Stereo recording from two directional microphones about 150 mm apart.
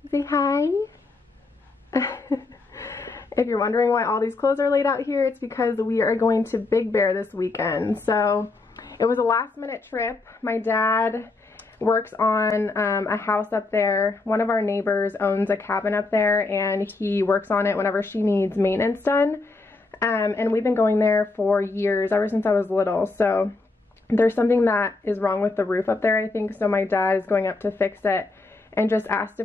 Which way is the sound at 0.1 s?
20° left (ahead or behind).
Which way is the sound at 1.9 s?
20° left (ahead or behind).